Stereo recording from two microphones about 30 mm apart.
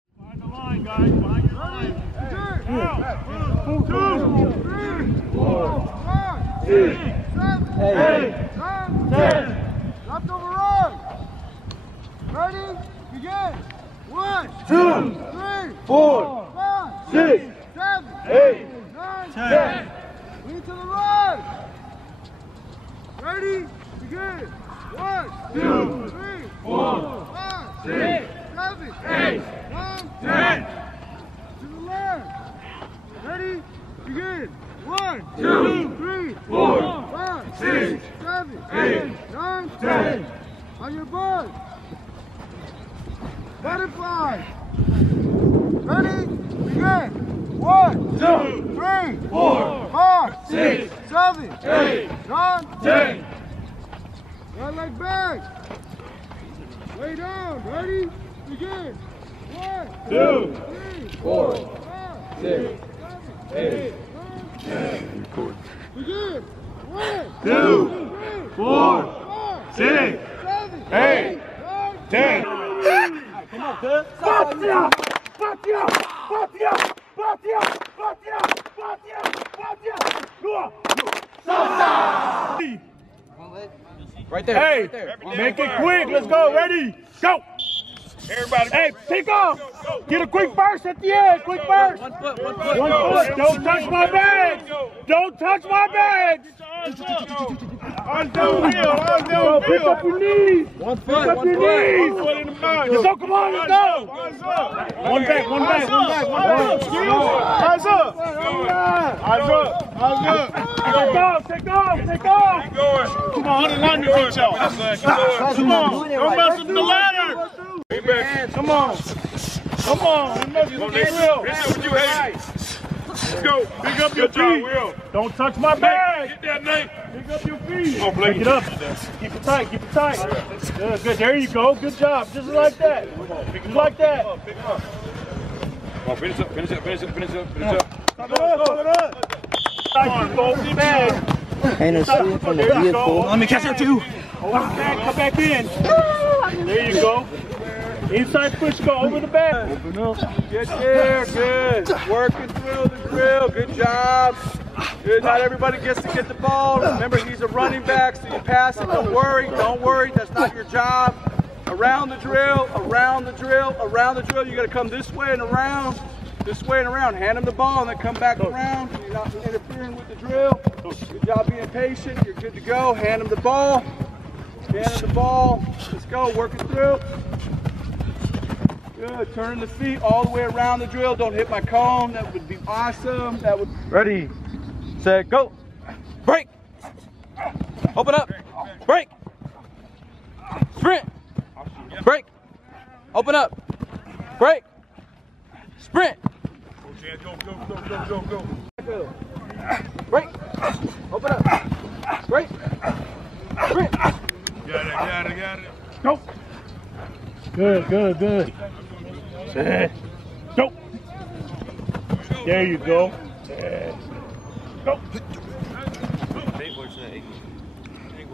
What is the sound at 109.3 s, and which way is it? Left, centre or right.
Speech, right.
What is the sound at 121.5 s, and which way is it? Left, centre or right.
Speech, centre.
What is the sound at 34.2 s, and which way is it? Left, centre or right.
Speech, left.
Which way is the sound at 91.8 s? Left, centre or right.
Left.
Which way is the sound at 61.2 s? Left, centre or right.
Right.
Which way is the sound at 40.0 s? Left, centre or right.
Centre.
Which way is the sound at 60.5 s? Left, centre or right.
Centre.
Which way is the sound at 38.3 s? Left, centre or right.
Left.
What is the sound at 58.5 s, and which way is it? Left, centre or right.
Speech, centre.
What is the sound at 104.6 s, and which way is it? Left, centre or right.
Speech, centre.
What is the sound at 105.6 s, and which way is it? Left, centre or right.
Speech, left.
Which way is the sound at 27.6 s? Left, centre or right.
Left.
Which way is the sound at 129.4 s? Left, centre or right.
Centre.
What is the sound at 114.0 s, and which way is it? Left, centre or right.
Speech, centre.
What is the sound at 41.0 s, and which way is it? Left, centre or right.
Speech, left.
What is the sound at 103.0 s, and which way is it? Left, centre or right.
Speech, right.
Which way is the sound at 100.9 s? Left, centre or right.
Left.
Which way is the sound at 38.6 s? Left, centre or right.
Centre.